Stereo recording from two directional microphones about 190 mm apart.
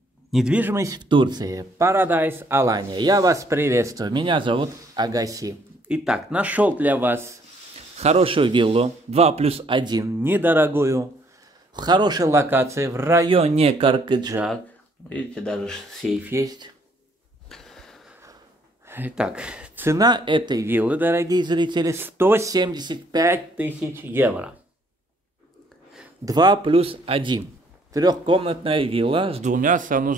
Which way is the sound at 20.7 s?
10° right (ahead or behind).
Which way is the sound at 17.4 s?
Centre (ahead or behind).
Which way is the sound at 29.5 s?
45° right (ahead or behind).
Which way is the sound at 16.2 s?
15° right (ahead or behind).